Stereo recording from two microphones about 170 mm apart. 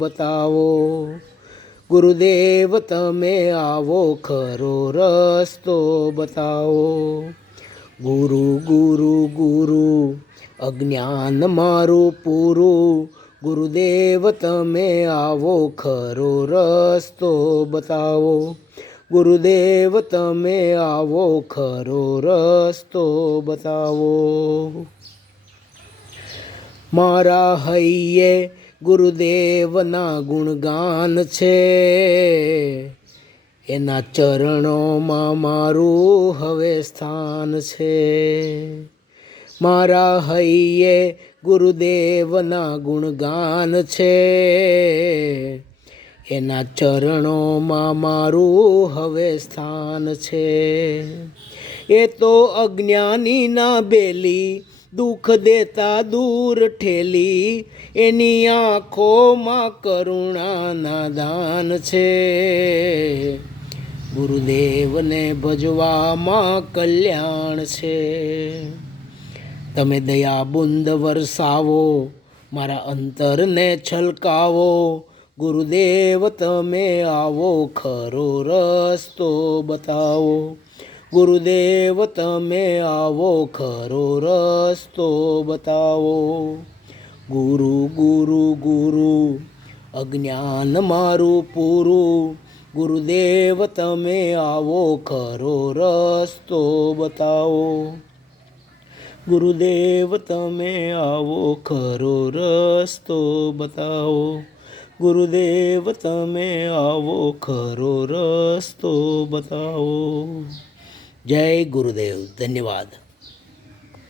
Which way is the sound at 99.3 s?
30° left (ahead or behind).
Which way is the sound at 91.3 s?
25° left (ahead or behind).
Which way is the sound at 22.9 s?
25° left (ahead or behind).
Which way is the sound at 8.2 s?
15° left (ahead or behind).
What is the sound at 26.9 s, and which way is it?
Mantra, 25° left (ahead or behind).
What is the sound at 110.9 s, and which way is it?
Speech, 30° left (ahead or behind).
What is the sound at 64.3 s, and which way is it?
Mantra, 30° left (ahead or behind).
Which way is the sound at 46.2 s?
30° left (ahead or behind).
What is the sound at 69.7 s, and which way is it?
Speech, 35° left (ahead or behind).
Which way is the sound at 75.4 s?
30° left (ahead or behind).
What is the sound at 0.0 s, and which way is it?
Mantra, 25° left (ahead or behind).